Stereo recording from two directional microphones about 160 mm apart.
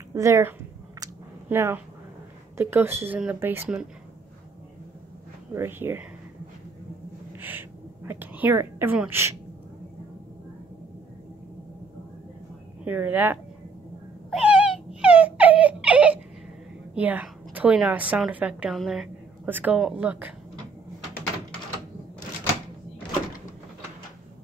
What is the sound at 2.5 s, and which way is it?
Speech, 15° right (ahead or behind).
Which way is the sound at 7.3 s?
10° right (ahead or behind).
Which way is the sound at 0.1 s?
20° right (ahead or behind).